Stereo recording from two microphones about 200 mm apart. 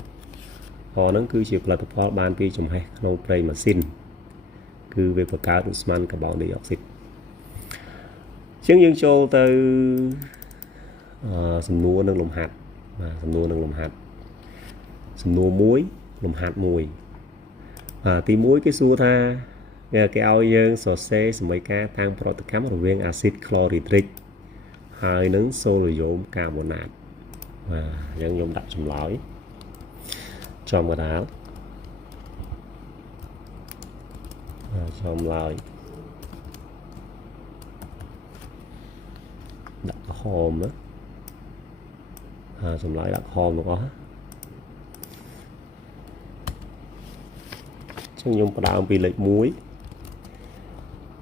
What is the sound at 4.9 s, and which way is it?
Speech, 65° right (ahead or behind).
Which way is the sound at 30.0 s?
70° right (ahead or behind).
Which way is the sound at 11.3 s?
60° right (ahead or behind).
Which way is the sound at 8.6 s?
65° right (ahead or behind).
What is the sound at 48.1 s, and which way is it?
Speech, 65° right (ahead or behind).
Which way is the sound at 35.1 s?
65° right (ahead or behind).